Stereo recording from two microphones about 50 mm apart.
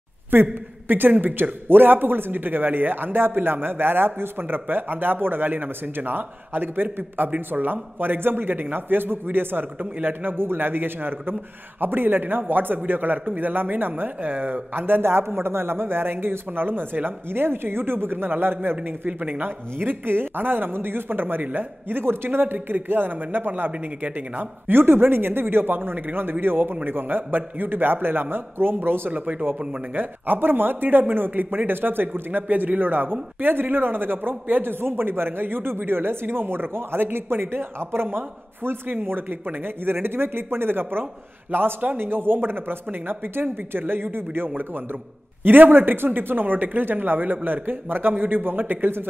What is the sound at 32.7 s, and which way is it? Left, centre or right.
A man's voice, right.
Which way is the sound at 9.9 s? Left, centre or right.
Right.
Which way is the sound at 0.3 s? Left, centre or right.
Right.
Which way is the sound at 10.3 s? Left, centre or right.
Right.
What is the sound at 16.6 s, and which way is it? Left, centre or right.
A woman's voice, right.